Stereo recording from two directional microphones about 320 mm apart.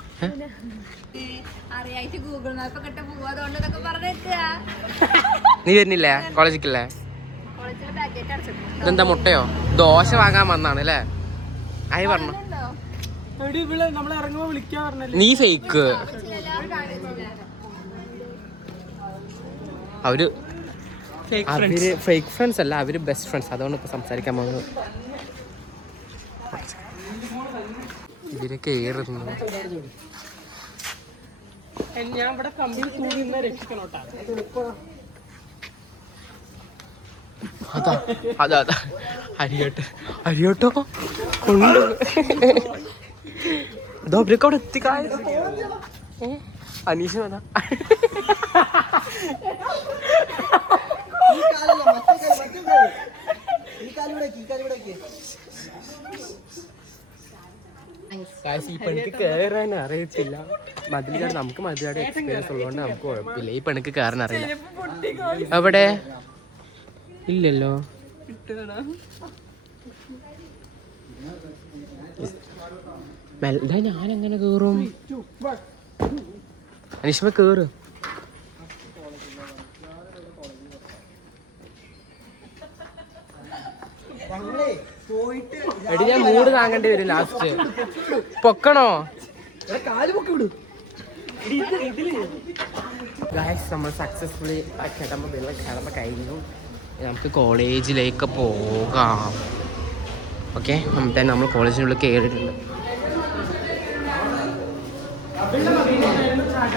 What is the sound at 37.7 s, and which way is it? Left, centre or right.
Speech, centre.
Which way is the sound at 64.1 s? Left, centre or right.
Centre.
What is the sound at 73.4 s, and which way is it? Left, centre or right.
A man's voice, centre.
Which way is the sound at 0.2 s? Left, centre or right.
Centre.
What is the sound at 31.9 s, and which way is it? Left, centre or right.
Speech, right.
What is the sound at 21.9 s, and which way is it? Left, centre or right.
Speech, centre.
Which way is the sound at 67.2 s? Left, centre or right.
Centre.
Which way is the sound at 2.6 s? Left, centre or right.
Centre.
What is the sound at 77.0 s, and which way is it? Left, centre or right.
A man's voice, centre.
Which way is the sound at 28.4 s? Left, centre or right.
Centre.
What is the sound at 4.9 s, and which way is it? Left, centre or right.
Speech, right.